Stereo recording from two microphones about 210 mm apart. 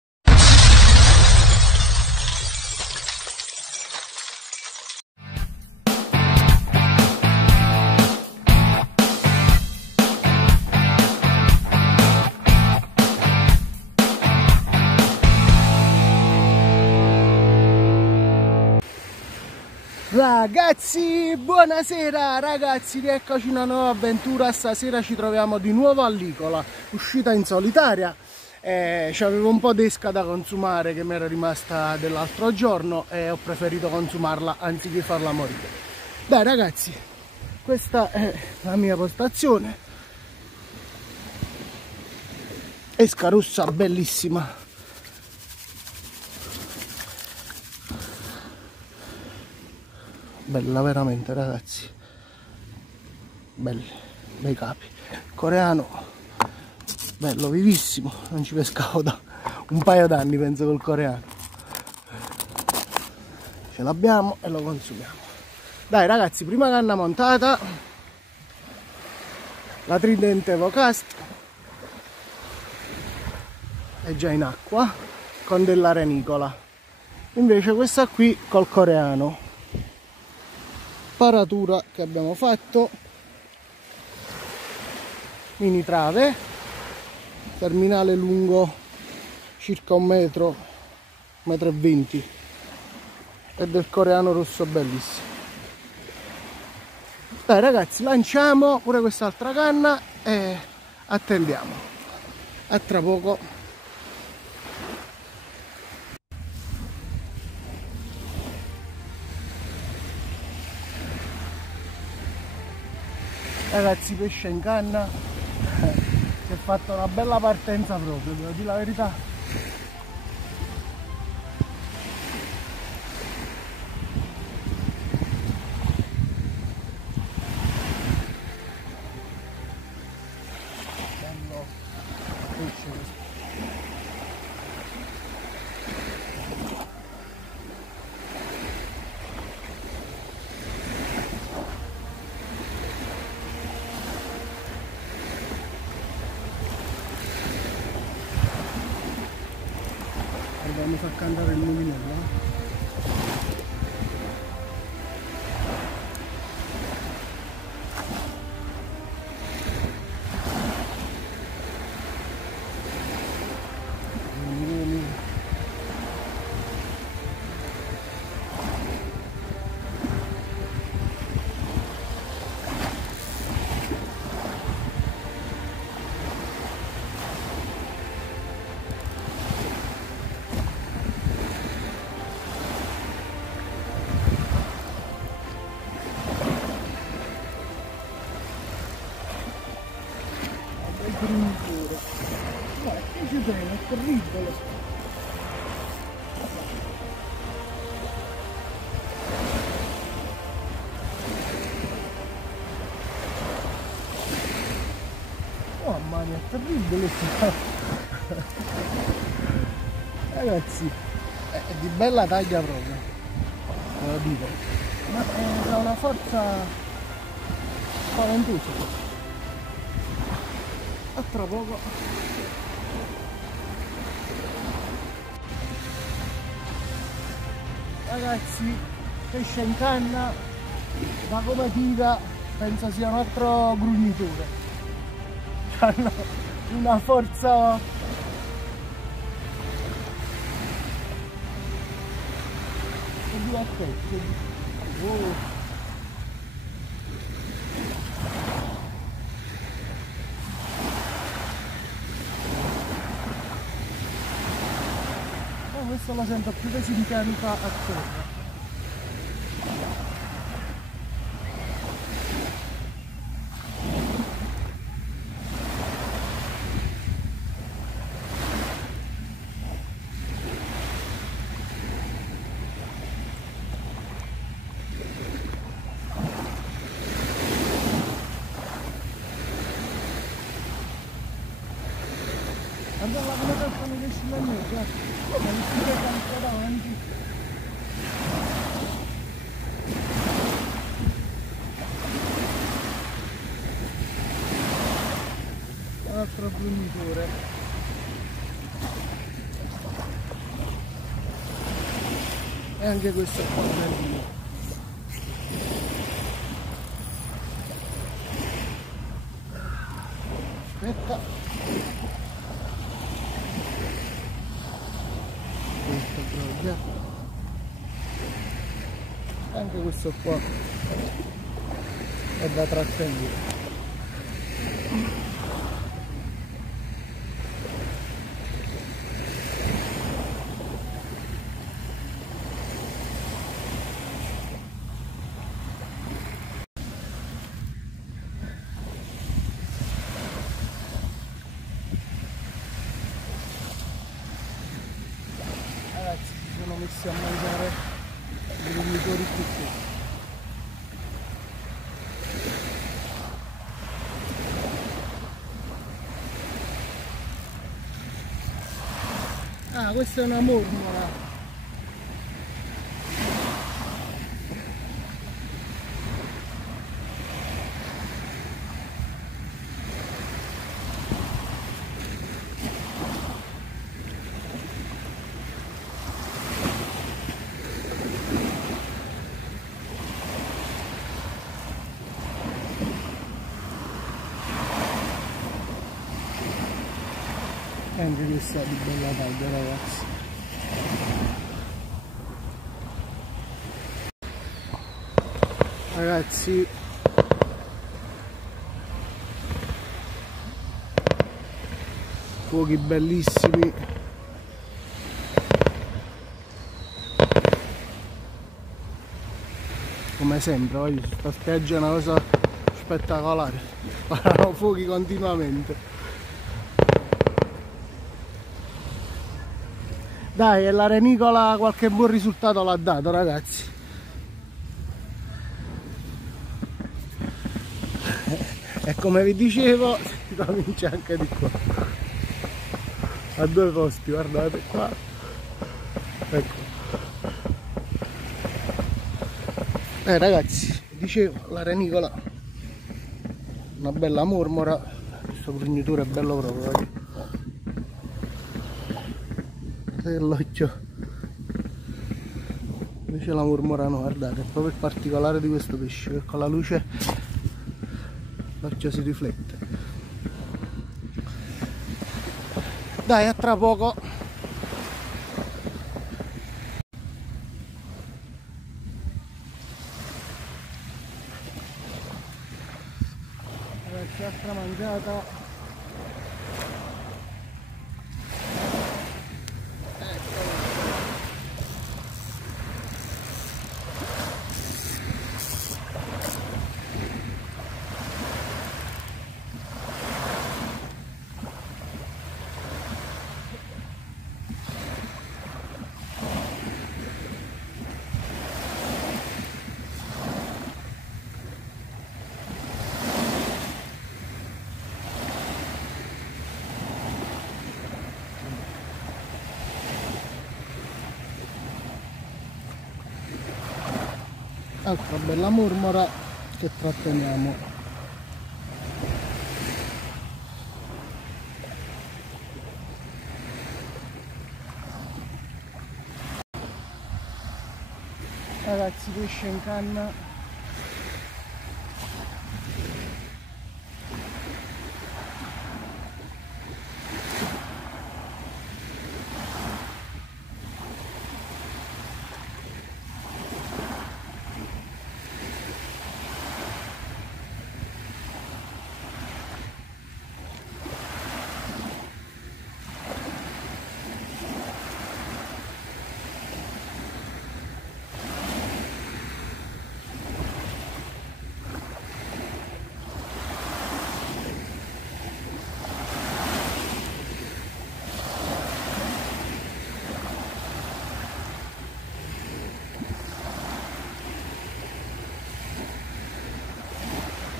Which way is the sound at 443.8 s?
5° left (ahead or behind).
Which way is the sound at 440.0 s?
5° left (ahead or behind).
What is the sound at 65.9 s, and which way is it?
Speech, 5° left (ahead or behind).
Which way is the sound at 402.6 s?
Centre (ahead or behind).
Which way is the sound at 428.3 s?
30° left (ahead or behind).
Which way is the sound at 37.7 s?
10° right (ahead or behind).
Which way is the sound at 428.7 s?
5° left (ahead or behind).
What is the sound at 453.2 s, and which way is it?
Speech, centre (ahead or behind).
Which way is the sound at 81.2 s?
25° right (ahead or behind).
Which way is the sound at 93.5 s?
10° right (ahead or behind).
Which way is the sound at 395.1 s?
5° left (ahead or behind).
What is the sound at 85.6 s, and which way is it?
Speech, 10° left (ahead or behind).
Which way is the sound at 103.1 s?
25° right (ahead or behind).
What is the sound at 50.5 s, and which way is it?
Speech, 10° left (ahead or behind).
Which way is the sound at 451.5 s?
55° left (ahead or behind).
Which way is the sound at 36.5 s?
55° right (ahead or behind).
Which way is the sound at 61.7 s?
10° left (ahead or behind).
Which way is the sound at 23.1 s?
Centre (ahead or behind).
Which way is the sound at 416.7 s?
Centre (ahead or behind).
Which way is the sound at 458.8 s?
Centre (ahead or behind).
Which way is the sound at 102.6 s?
50° right (ahead or behind).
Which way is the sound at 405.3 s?
Centre (ahead or behind).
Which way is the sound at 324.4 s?
45° left (ahead or behind).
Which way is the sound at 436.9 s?
Centre (ahead or behind).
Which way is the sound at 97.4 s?
5° right (ahead or behind).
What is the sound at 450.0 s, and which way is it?
Speech, centre (ahead or behind).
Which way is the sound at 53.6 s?
5° left (ahead or behind).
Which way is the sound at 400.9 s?
Centre (ahead or behind).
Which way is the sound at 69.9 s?
10° left (ahead or behind).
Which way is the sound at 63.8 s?
15° left (ahead or behind).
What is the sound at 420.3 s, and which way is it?
Speech, 10° right (ahead or behind).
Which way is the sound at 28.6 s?
Centre (ahead or behind).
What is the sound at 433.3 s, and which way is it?
Speech, 5° left (ahead or behind).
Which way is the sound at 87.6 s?
25° right (ahead or behind).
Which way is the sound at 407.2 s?
5° left (ahead or behind).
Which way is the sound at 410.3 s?
5° right (ahead or behind).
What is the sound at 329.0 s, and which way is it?
Waves, 50° left (ahead or behind).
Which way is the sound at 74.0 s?
5° right (ahead or behind).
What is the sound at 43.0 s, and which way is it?
Speech, 5° left (ahead or behind).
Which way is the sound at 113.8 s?
10° right (ahead or behind).